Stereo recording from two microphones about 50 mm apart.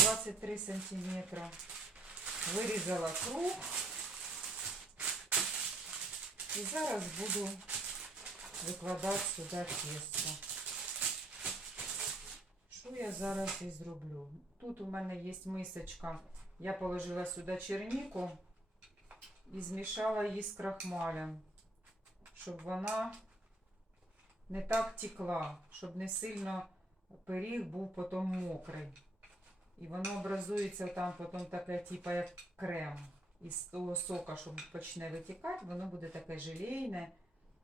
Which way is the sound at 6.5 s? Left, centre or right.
Centre.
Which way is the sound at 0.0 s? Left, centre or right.
Centre.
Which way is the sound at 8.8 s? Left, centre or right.
Right.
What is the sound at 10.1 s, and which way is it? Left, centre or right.
Maraca, centre.